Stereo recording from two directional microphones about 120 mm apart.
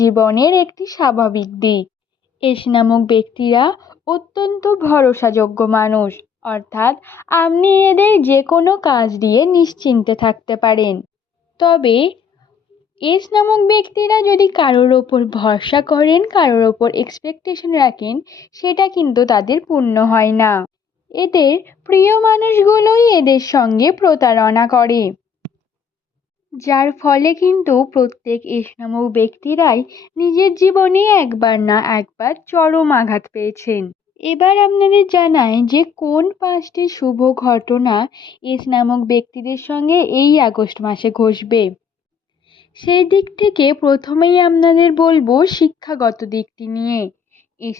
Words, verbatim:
জীবনের একটি স্বাভাবিক দিক। এস নামক ব্যক্তিরা অত্যন্ত ভরসাযোগ্য মানুষ, অর্থাৎ আপনি এদের যে কোনো কাজ দিয়ে নিশ্চিন্তে থাকতে পারেন। তবে এস নামক ব্যক্তিরা যদি কারোর ওপর ভরসা করেন, কারোর ওপর এক্সপেকটেশন রাখেন, সেটা কিন্তু তাদের পূর্ণ হয় না। এদের প্রিয় মানুষগুলোই এদের সঙ্গে প্রতারণা করে, যার ফলে কিন্তু প্রত্যেক এস নামক ব্যক্তিরাই নিজের জীবনে একবার না একবার চরম আঘাত পেয়েছেন। এবার আপনাদের জানাই যে কোন পাঁচটি শুভ ঘটনা এস নামক ব্যক্তিদের সঙ্গে এই আগস্ট মাসে ঘটবে। সেই দিক থেকে প্রথমেই আপনাদের বলবো শিক্ষাগত দিকটি নিয়ে। এস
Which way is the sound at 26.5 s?
25° left (ahead or behind).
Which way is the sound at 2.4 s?
50° left (ahead or behind).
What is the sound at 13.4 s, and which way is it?
A woman's voice, 25° left (ahead or behind).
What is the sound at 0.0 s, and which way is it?
A woman's voice, 25° left (ahead or behind).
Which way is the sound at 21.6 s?
20° left (ahead or behind).